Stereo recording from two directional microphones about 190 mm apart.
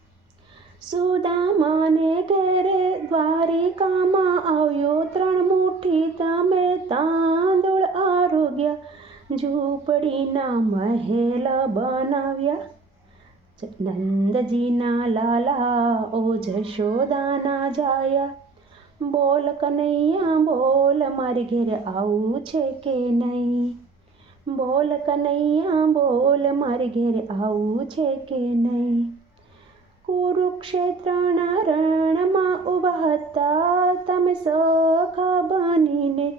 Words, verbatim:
સુદામાને ઘેરે દ્વારિકામાં આવ્યો ત્રણ મુઠ્ઠી તમે તાંદૂળ આરોગ્યા, ઝૂંપડીના મહેલ બનાવ્યા. નંદજીના લાલા ઓ જશોદાના જાયા, બોલ કનૈયા બોલ મારી ઘેર આવું છે કે નહીં, બોલ કનૈયા બોલ મારી ઘેર આવું છે કે નહીં. કુરુક્ષેત્રના રણમાં ઊભા હતા તમે સખા બનીને,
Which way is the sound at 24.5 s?
25° right (ahead or behind).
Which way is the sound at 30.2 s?
25° right (ahead or behind).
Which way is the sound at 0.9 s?
25° right (ahead or behind).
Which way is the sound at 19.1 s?
30° right (ahead or behind).